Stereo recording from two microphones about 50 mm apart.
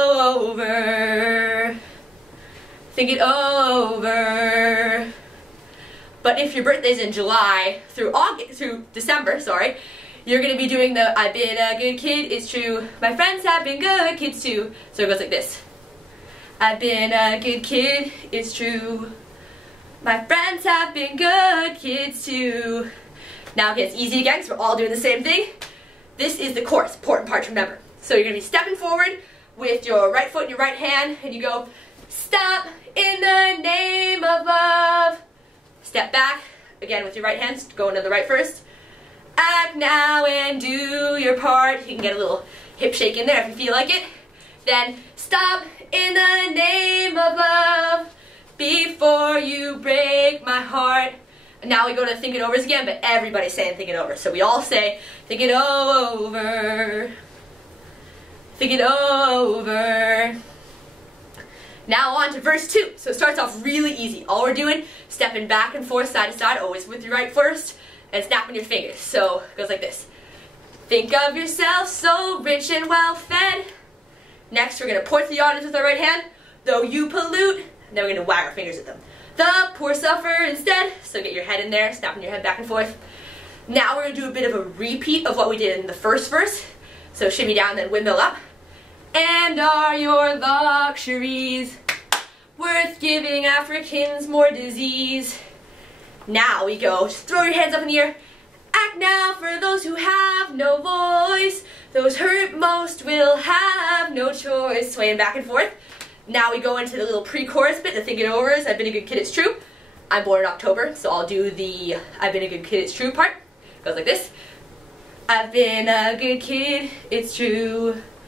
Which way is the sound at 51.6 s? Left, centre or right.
Centre.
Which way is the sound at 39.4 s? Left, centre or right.
Centre.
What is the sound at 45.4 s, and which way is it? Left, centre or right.
Female singing, right.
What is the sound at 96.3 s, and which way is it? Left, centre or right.
Speech, centre.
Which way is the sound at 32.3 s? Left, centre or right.
Centre.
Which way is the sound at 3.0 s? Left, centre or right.
Centre.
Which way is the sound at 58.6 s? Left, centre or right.
Centre.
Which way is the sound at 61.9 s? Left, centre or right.
Right.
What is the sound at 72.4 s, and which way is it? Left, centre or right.
A woman's voice, centre.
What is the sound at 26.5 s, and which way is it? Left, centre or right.
Speech, centre.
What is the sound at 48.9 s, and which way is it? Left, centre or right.
Mantra, centre.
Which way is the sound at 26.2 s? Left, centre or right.
Centre.